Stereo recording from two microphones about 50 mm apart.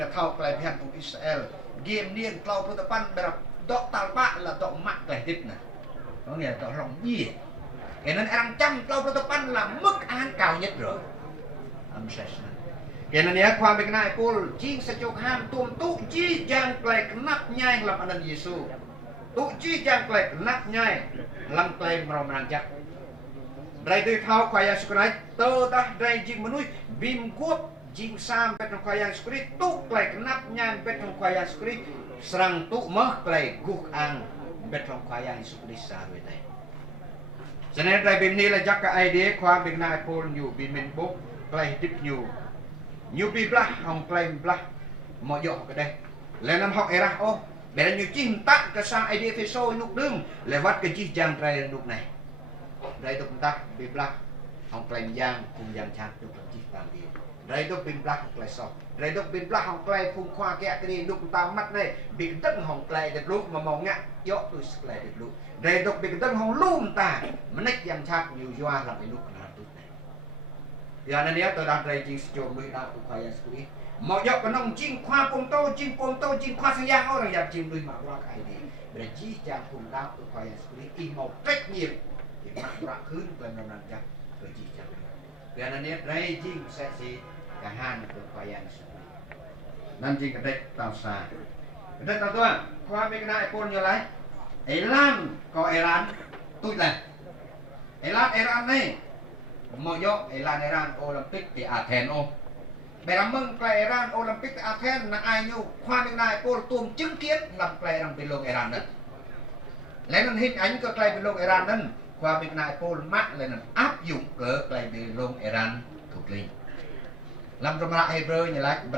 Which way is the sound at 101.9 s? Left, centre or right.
Centre.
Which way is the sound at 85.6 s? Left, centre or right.
Centre.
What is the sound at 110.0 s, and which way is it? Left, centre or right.
A man's voice, centre.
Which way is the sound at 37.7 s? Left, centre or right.
Centre.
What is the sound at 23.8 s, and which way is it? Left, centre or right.
Speech, centre.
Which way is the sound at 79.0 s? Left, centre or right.
Centre.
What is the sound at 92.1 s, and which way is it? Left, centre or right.
Speech, centre.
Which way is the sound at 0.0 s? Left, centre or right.
Centre.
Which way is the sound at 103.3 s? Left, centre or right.
Centre.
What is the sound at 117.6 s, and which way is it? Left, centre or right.
A man's voice, centre.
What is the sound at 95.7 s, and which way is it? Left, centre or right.
Speech, centre.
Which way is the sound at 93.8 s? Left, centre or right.
Centre.